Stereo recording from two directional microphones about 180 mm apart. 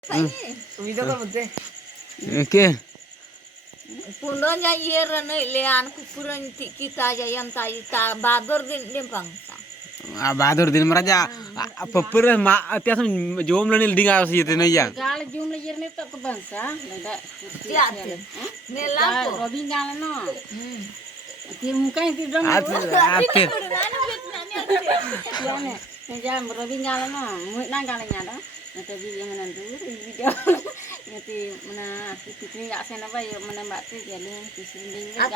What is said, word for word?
Video করতে কে Pundon ya ira ne lean kupuran kita aja yang tai ta badur din din bangsa. Ah badur din maraja papur ma atiasam jom lani dinga siyete ne ya. Gal jom le yerne to ke bangsa nada. Ya. Ne lapo robin gal no. Tir mukai tir dong. Atir. Ya ne. Ja robin gal no. Mu nang gal nya da. Nata bi yang nandu video. Nanti mana aktivitas ni akan apa ya mana mbak tu jalan di sini.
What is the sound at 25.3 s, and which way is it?
Speech, 25° left (ahead or behind).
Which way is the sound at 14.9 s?
Centre (ahead or behind).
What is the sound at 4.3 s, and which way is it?
Speech, 10° left (ahead or behind).